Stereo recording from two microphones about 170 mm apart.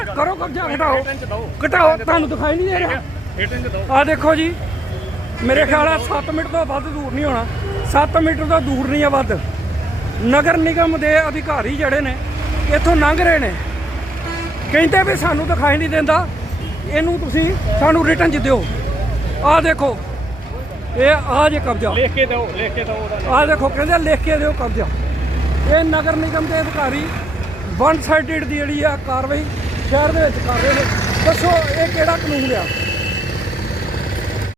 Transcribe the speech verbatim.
ਕਰੋ ਕਬਜ਼ਾ, ਘਟਾਓ ਘਟਾਓ, ਤੁਹਾਨੂੰ ਦਿਖਾਈ ਨਹੀਂ ਦੇ ਰਿਹਾ। ਆ ਦੇਖੋ ਜੀ, ਮੇਰੇ ਖਿਆਲ ਆ ਸੱਤ ਮਿੰਟ ਤੋਂ ਵੱਧ ਦੂਰ ਨਹੀਂ ਹੋਣਾ, ਸੱਤ ਮੀਟਰ ਤੋਂ ਦੂਰ ਨਹੀਂ ਆ ਵੱਧ। ਨਗਰ ਨਿਗਮ ਦੇ ਅਧਿਕਾਰੀ ਜਿਹੜੇ ਨੇ ਇੱਥੋਂ ਲੰਘ ਰਹੇ ਨੇ, ਕਹਿੰਦੇ ਵੀ ਸਾਨੂੰ ਦਿਖਾਈ ਨਹੀਂ ਦਿੰਦਾ, ਇਹਨੂੰ ਤੁਸੀਂ ਸਾਨੂੰ ਰਿਟਰਨ 'ਚ ਦਿਓ। ਆਹ ਦੇਖੋ, ਇਹ ਆ ਜੇ ਕਬਜ਼ਾ ਲਿਖ ਕੇ ਦਿਓ, ਲਿਖ ਕੇ ਦਿਓ। ਆਹ ਦੇਖੋ, ਕਹਿੰਦੇ ਲਿਖ ਕੇ ਦਿਓ ਕਬਜ਼ਾ। ਇਹ ਨਗਰ ਨਿਗਮ ਦੇ ਅਧਿਕਾਰੀ ਵਨ ਸਾਈਡਡ ਦੀ ਜਿਹੜੀ ਆ ਕਾਰਵਾਈ ਸ਼ਹਿਰ ਦੇ ਵਿੱਚ ਕਰ ਰਹੇ ਨੇ। ਦੱਸੋ ਇਹ ਕਿਹੜਾ ਕਾਨੂੰਨ ਆ?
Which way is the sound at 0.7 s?
10° left (ahead or behind).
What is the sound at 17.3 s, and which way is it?
Speech, 15° left (ahead or behind).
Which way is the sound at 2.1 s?
25° left (ahead or behind).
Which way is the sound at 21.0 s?
5° right (ahead or behind).